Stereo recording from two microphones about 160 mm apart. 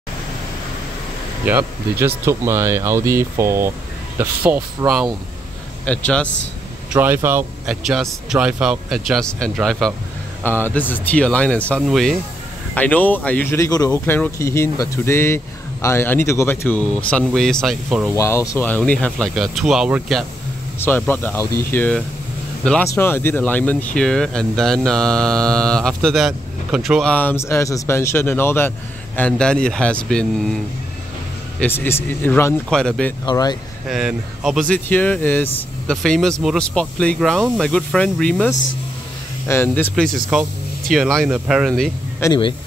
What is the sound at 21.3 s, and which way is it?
Speech, 15° left (ahead or behind).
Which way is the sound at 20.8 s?
15° left (ahead or behind).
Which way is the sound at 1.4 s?
10° right (ahead or behind).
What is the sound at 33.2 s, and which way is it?
Speech, 25° left (ahead or behind).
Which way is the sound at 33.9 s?
5° right (ahead or behind).